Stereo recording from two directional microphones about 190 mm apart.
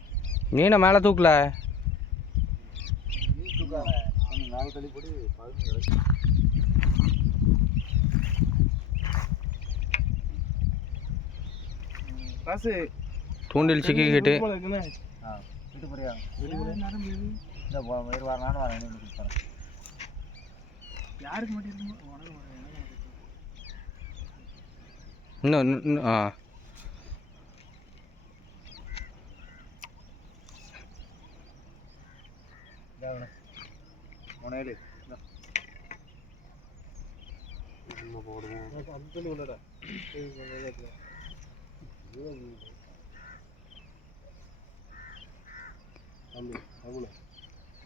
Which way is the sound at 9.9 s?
35° left (ahead or behind).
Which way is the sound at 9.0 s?
20° left (ahead or behind).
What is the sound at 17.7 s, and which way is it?
Speech, 20° left (ahead or behind).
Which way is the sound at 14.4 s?
20° left (ahead or behind).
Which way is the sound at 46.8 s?
40° left (ahead or behind).